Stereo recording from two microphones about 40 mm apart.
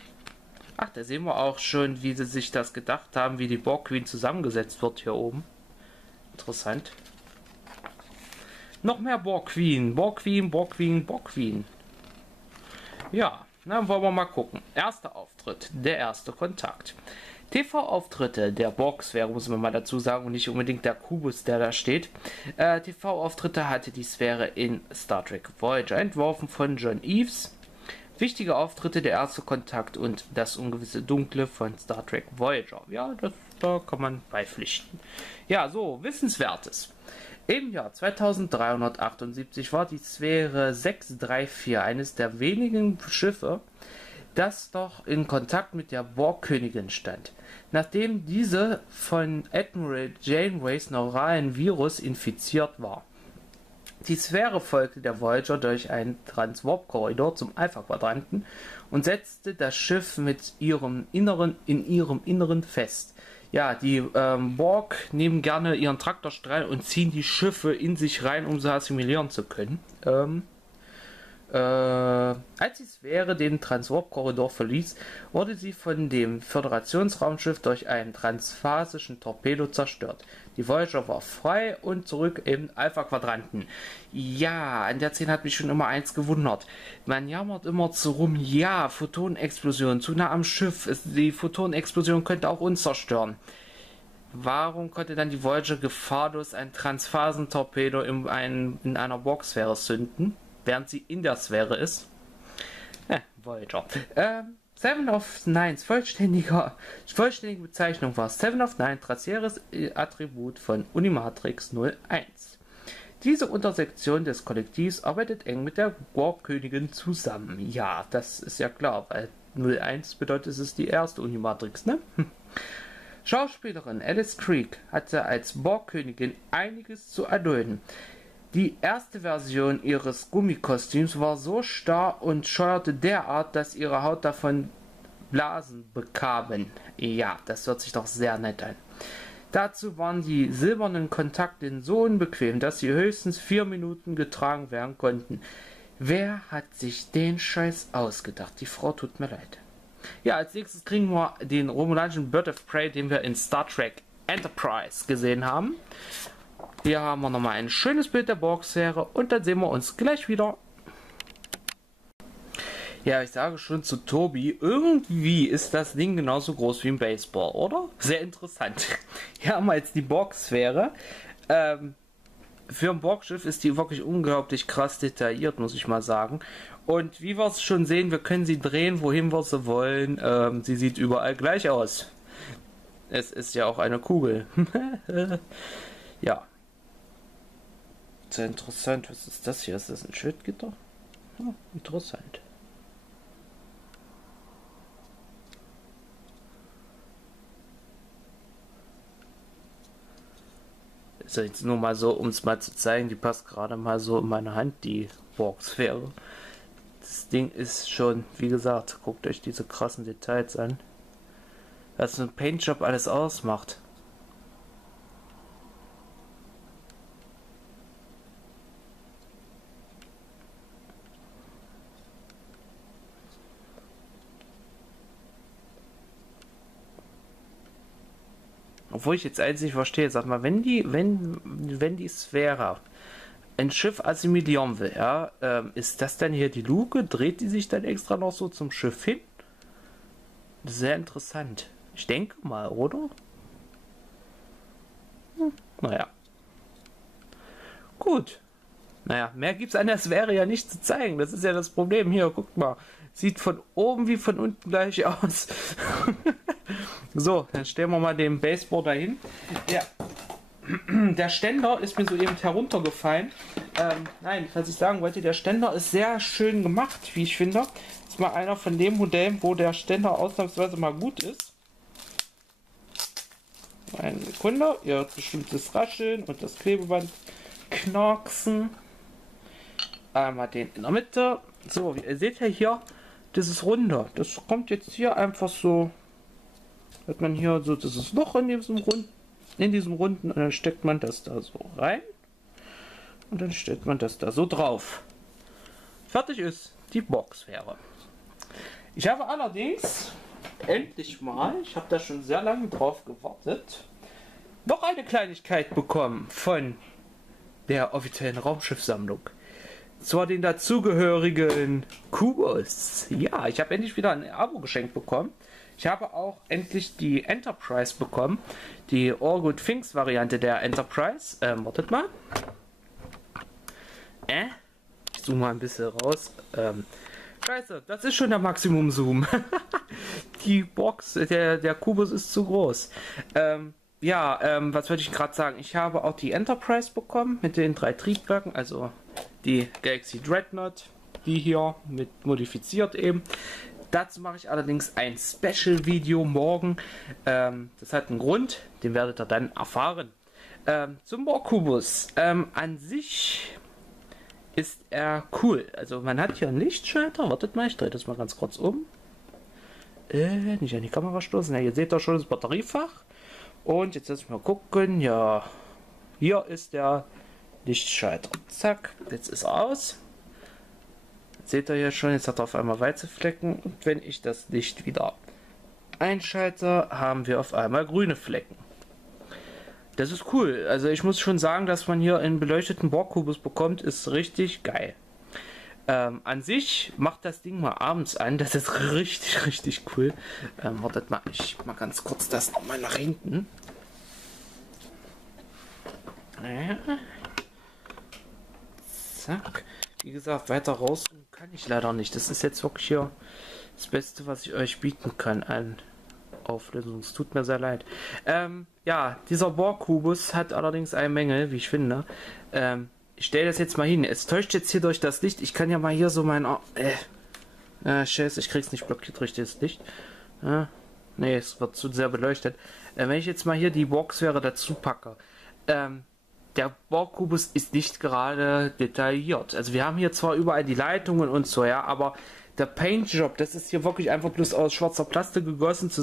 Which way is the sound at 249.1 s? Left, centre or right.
Centre.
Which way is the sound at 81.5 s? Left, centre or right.
Left.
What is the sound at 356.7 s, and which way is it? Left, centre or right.
Speech, right.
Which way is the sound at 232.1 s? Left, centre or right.
Centre.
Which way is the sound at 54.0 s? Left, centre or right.
Left.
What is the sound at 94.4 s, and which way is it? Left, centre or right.
Speech, centre.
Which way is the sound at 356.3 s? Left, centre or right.
Right.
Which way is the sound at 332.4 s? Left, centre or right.
Centre.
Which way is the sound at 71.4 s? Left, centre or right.
Left.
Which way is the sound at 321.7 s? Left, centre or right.
Centre.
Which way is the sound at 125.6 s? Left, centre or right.
Left.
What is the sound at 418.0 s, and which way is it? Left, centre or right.
Speech, centre.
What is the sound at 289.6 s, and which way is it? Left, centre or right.
Speech, centre.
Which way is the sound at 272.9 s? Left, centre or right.
Right.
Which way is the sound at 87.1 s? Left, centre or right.
Centre.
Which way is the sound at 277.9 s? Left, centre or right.
Centre.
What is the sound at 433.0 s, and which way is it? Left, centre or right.
Speech, right.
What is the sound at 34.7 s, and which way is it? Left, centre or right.
Speech, centre.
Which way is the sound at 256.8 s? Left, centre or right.
Right.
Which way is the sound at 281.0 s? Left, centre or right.
Right.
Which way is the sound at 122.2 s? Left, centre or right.
Left.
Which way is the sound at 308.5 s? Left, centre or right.
Centre.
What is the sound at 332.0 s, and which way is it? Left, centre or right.
Speech, right.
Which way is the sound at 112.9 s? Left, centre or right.
Centre.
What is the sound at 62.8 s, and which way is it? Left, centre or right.
Speech, left.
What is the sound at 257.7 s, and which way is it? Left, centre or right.
Speech, centre.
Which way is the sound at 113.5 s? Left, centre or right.
Left.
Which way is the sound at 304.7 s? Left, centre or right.
Centre.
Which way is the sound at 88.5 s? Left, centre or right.
Centre.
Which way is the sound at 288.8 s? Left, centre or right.
Centre.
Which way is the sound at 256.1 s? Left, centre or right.
Centre.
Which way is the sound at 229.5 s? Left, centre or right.
Centre.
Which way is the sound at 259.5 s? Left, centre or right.
Right.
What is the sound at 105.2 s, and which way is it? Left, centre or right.
Speech, left.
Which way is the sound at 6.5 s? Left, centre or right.
Centre.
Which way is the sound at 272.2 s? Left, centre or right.
Right.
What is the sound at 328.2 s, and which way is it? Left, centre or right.
Speech, centre.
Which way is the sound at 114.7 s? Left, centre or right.
Left.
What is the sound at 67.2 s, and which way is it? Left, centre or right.
Speech, centre.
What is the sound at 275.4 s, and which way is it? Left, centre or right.
Speech, centre.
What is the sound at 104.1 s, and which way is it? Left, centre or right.
Speech, centre.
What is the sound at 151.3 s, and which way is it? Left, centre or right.
Speech, centre.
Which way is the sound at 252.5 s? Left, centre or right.
Centre.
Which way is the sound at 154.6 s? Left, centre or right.
Centre.